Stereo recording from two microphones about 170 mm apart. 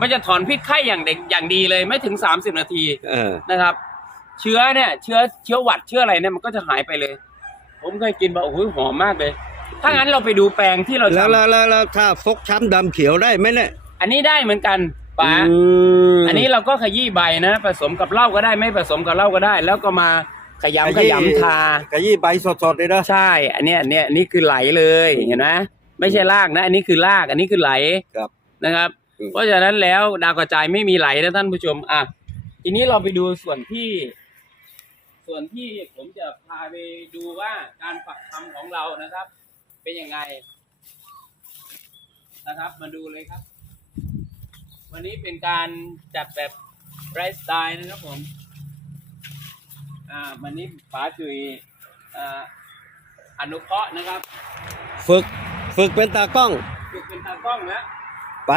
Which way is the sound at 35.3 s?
35° left (ahead or behind).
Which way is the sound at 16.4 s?
5° left (ahead or behind).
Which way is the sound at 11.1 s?
45° right (ahead or behind).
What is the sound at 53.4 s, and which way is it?
Speech, 10° right (ahead or behind).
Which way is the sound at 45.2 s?
20° right (ahead or behind).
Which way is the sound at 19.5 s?
15° left (ahead or behind).